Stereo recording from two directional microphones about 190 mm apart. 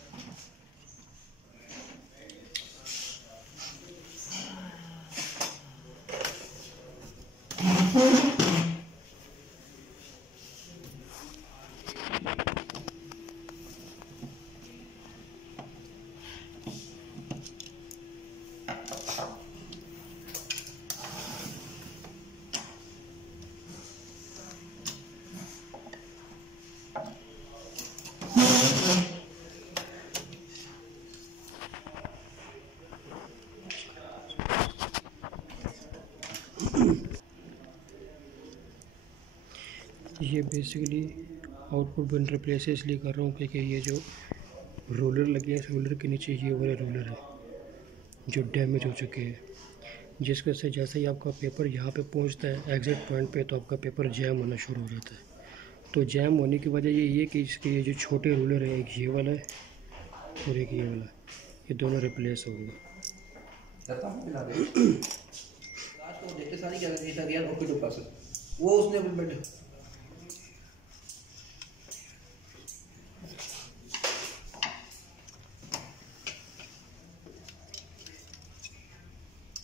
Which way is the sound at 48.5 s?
45° right (ahead or behind).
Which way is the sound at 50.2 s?
45° right (ahead or behind).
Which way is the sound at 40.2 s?
45° right (ahead or behind).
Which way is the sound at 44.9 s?
60° right (ahead or behind).